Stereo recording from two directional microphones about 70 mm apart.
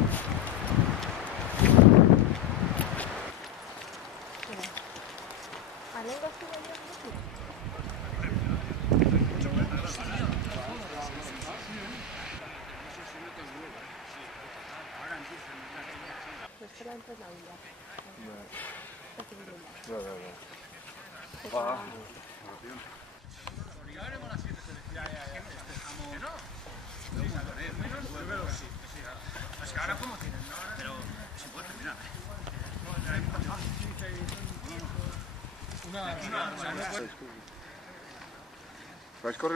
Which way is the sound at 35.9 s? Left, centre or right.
Centre.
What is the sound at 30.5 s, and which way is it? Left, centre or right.
Speech, centre.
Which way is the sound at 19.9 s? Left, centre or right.
Left.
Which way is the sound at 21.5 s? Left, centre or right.
Left.